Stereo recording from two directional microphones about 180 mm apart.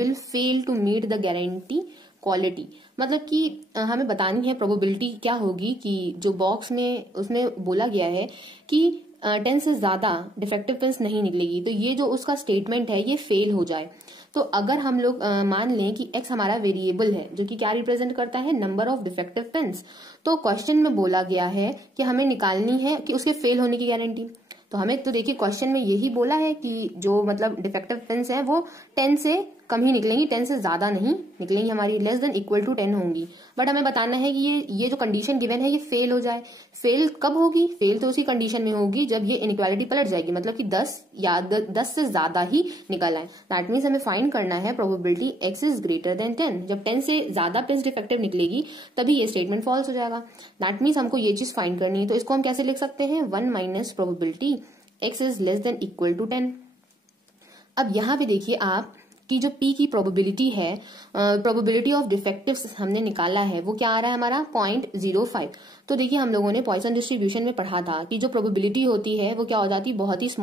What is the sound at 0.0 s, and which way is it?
A woman's voice, 20° right (ahead or behind).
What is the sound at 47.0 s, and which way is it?
A woman's voice, 30° right (ahead or behind).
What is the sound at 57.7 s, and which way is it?
A woman's voice, 25° right (ahead or behind).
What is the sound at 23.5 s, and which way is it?
A woman's voice, 20° right (ahead or behind).